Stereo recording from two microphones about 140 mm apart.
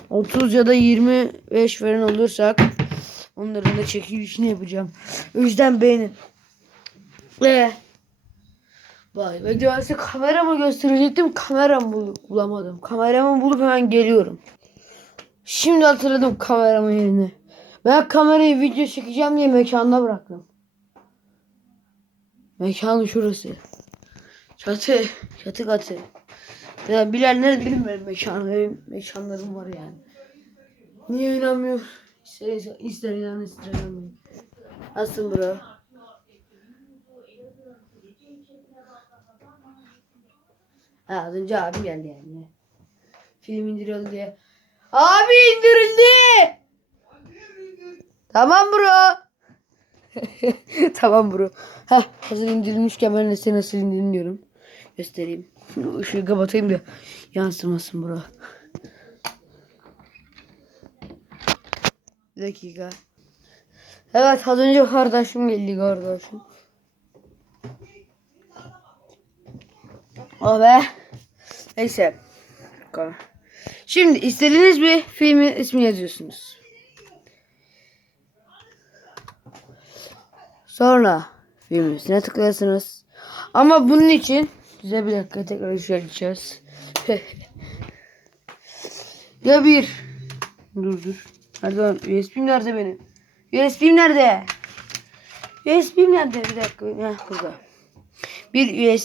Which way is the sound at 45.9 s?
45° left (ahead or behind).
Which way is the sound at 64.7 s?
15° left (ahead or behind).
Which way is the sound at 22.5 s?
Centre (ahead or behind).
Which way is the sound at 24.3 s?
5° right (ahead or behind).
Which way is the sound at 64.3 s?
15° right (ahead or behind).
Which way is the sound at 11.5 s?
10° left (ahead or behind).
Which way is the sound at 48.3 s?
Centre (ahead or behind).